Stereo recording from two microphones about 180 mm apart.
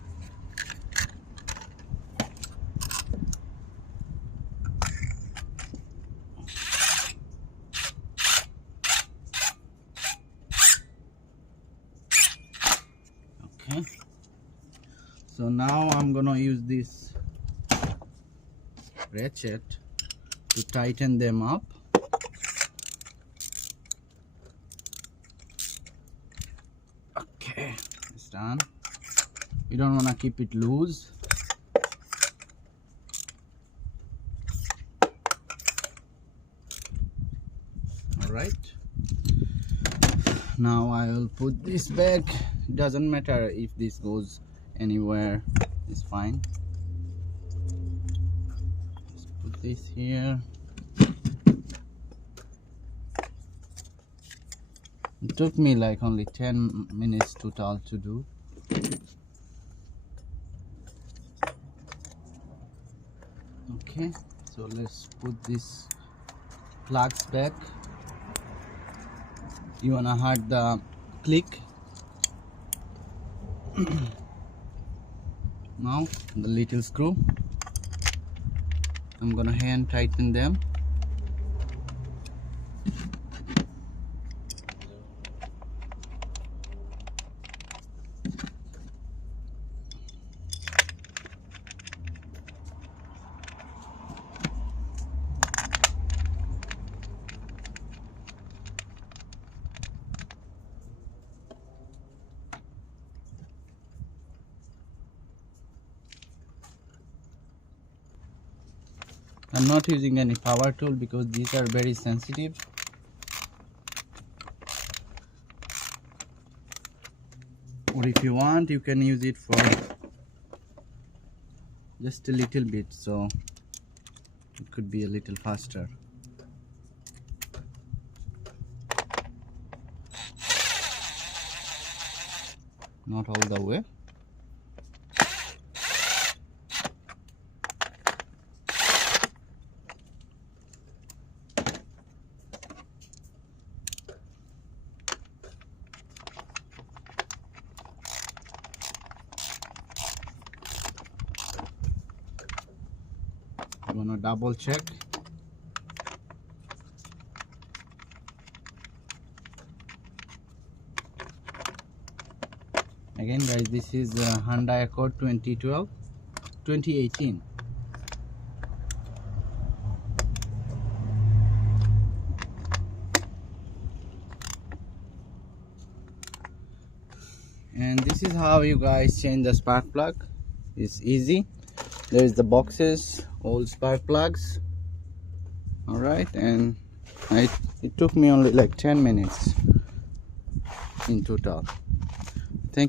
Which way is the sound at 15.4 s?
40° right (ahead or behind).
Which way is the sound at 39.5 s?
45° right (ahead or behind).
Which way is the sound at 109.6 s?
30° right (ahead or behind).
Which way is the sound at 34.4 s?
5° right (ahead or behind).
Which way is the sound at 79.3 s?
50° right (ahead or behind).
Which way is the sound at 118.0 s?
45° right (ahead or behind).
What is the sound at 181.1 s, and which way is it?
Speech, 30° left (ahead or behind).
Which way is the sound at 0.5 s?
60° right (ahead or behind).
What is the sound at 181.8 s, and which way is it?
Speech, 20° left (ahead or behind).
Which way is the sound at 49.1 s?
30° right (ahead or behind).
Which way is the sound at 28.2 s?
35° right (ahead or behind).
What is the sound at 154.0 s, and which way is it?
Speech, 30° right (ahead or behind).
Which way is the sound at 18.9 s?
45° right (ahead or behind).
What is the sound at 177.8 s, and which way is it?
Speech, 45° right (ahead or behind).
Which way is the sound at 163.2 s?
35° right (ahead or behind).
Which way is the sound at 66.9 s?
30° right (ahead or behind).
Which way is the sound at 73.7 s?
45° right (ahead or behind).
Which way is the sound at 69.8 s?
35° right (ahead or behind).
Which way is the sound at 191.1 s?
25° left (ahead or behind).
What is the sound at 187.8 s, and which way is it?
Speech, 20° left (ahead or behind).